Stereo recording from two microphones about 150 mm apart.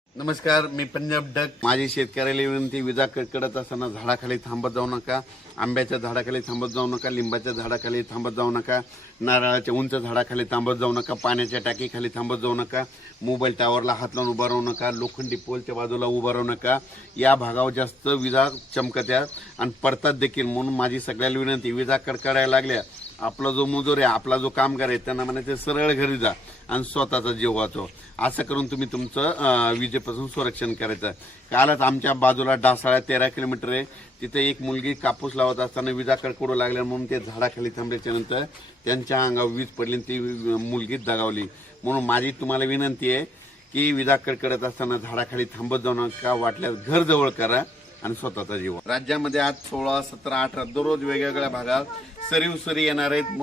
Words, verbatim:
नमस्कार, मी पंजाब डक. माझी शेतकऱ्याला विनंती, विजा कडकडत असताना झाडाखाली थांबत जाऊ नका, आंब्याच्या झाडाखाली थांबत जाऊ नका, लिंबाच्या झाडाखाली थांबत जाऊ नका, नारळाच्या उंच झाडाखाली थांबत जाऊ नका, पाण्याच्या टाकीखाली थांबत जाऊ नका, मोबाईल टावरला हात लावून उभा राहू नका, लोखंडी पोलच्या बाजूला उभा राहू नका. या भागावर जास्त विजा चमकत्या आणि पडतात देखील. म्हणून माझी सगळ्याला विनंती, विजा कडकडायला लागल्या, आपला जो मजूर आहे, आपला जो कामगार आहे, त्यांना म्हणायचं सरळ घरी जा आणि स्वतःचा जीव वाचव. असं करून तुम्ही तुमचं विजेपासून संरक्षण करायचं. कालच आमच्या बाजूला डासाळा तेरा किलोमीटर आहे, तिथे एक मुलगी कापूस लावत असताना विजा कडकडू लागल्या म्हणून ते झाडाखाली थांबल्याच्या नंतर त्यांच्या अंगावर वीज पडली, ती मुलगी दगावली. म्हणून माझी तुम्हाला विनंती आहे की विजा कडकडत असताना झाडाखाली थांबत जाऊ नका, वाटल्यास घर जवळ करा आणि स्वतःचा जीव. राज्यामध्ये आज सोळा सतरा अठरा दररोज वेगवेगळ्या भागात सरीव सरी येणार आहेत.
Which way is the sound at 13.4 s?
35° left (ahead or behind).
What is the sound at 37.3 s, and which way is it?
A man's voice, 20° left (ahead or behind).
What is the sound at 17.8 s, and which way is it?
Speech, 10° left (ahead or behind).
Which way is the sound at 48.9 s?
Centre (ahead or behind).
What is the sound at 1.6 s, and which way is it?
A man's voice, 5° left (ahead or behind).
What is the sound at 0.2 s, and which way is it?
Speech, 25° left (ahead or behind).